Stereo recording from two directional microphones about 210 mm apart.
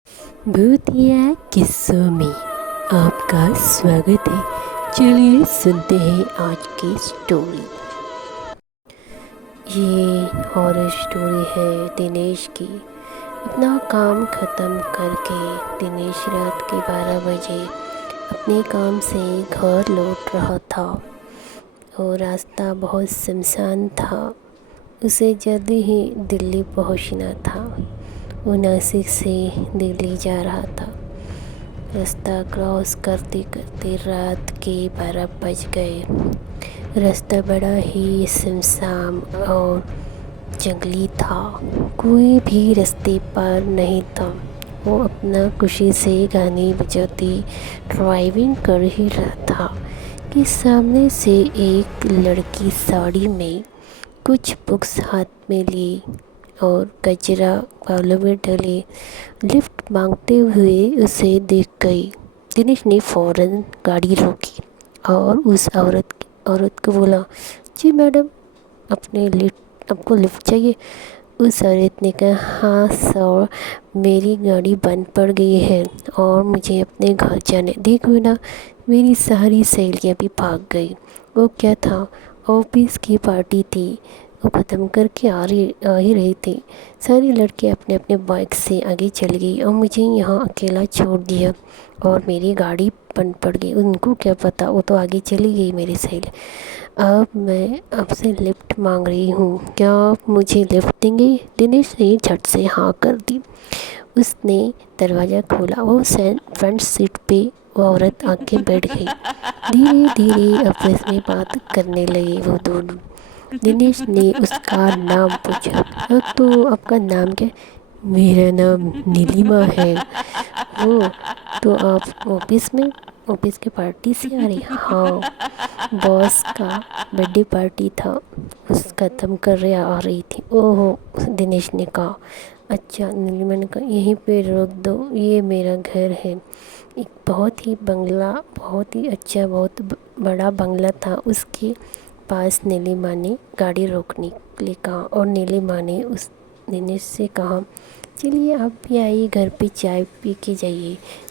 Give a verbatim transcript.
भूतिया किस्सों में आपका स्वागत है। चलिए सुनते हैं आज की स्टोरी। ये हॉरर स्टोरी है दिनेश की। अपना काम ख़त्म करके दिनेश रात के बारह बजे अपने काम से घर लौट रहा था और रास्ता बहुत सुनसान था। उसे जल्दी ही दिल्ली पहुंचना था। वो नासिक से दिल्ली जा रहा था। रास्ता क्रॉस करते करते रात के बारह बज गए। रास्ता बड़ा ही सुनसान और जंगली था। कोई भी रास्ते पर नहीं था। वो अपना खुशी से गाने बजाती ड्राइविंग कर ही रहा था कि सामने से एक लड़की साड़ी में कुछ बुक्स हाथ में ली और गजरा बालों में डले लिफ्ट मांगते हुए उसे देख गई। दिनेश ने फ़ौरन गाड़ी रोकी और उस औरत औरत को बोला, जी मैडम, अपने लिफ्ट आपको लिफ्ट चाहिए? उस औरत ने कहा, हाँ सर, मेरी गाड़ी बंद पड़ गई है और मुझे अपने घर जाने। देखो ना, मेरी सारी सहेलियाँ भी भाग गई। वो क्या था, ऑफिस की पार्टी थी, वो ख़त्म करके आ रही आ ही रही थी। सारी लड़कियाँ अपने अपने बाइक से आगे चल गई और मुझे यहाँ अकेला छोड़ दिया और मेरी गाड़ी बंद पड़ गई। उनको क्या पता, वो तो आगे चली गई मेरी सहेली। अब मैं आपसे लिफ्ट मांग रही हूँ, क्या आप मुझे लिफ्ट देंगे? दिनेश ने झट से हाँ कर दी। उसने दरवाज़ा खोला। वो फ्रंट सीट पे वो औरत आके बैठ गई। धीरे धीरे आपस में बात करने लगे वो दोनों। दिनेश ने उसका नाम पूछा, तो आपका नाम क्या? मेरा नाम नीलिमा है। वो तो आप ऑफिस में ऑफिस के पार्टी से आ रही? हाँ, बॉस का बर्थडे पार्टी था, उस ख़त्म कर रहे आ रही थी। ओहो, दिनेश ने कहा। अच्छा, नीलिमा ने कहा, यहीं पे रोक दो, ये मेरा घर है। एक बहुत ही बंगला, बहुत ही अच्छा, बहुत बड़ा बंगला था। उसके पास नीलिमा ने गाड़ी रोकने के लिए कहा और नीलिमा ने उस दिनेश से कहा, चलिए आप भी आइए, घर पे चाय पी के जाइए।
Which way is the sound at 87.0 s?
60° right (ahead or behind).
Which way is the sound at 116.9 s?
55° right (ahead or behind).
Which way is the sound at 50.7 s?
55° right (ahead or behind).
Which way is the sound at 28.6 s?
55° right (ahead or behind).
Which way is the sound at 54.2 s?
55° right (ahead or behind).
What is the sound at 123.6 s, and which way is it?
A woman's voice, 55° right (ahead or behind).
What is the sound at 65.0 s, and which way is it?
Speech, 55° right (ahead or behind).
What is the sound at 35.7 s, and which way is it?
Speech, 55° right (ahead or behind).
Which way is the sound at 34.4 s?
55° right (ahead or behind).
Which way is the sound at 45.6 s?
55° right (ahead or behind).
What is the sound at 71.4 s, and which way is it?
Speech, 55° right (ahead or behind).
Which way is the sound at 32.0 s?
55° right (ahead or behind).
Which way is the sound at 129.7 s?
55° right (ahead or behind).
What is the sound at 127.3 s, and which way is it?
A woman's voice, 55° right (ahead or behind).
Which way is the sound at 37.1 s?
55° right (ahead or behind).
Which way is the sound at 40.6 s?
55° right (ahead or behind).